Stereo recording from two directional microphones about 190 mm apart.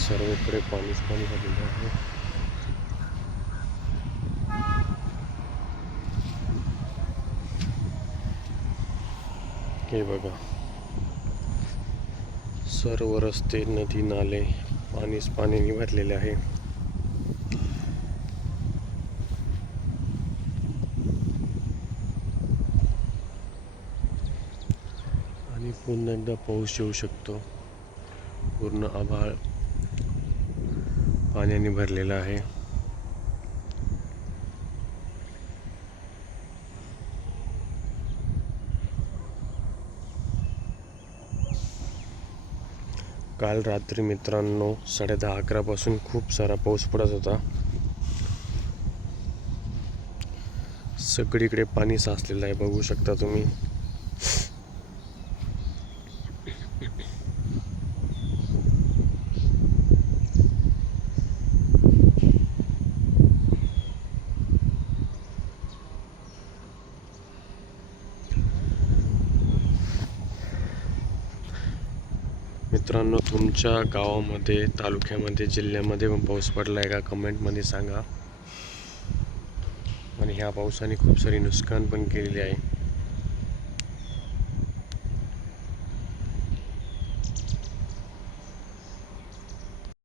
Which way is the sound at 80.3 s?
5° right (ahead or behind).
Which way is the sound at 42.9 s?
15° right (ahead or behind).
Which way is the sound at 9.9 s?
Centre (ahead or behind).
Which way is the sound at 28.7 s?
5° right (ahead or behind).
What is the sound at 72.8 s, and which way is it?
Speech, 5° right (ahead or behind).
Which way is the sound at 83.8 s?
5° right (ahead or behind).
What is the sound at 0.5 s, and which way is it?
Speech, 5° right (ahead or behind).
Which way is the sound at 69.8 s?
20° right (ahead or behind).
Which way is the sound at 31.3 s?
10° right (ahead or behind).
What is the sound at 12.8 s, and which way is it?
Speech, 5° right (ahead or behind).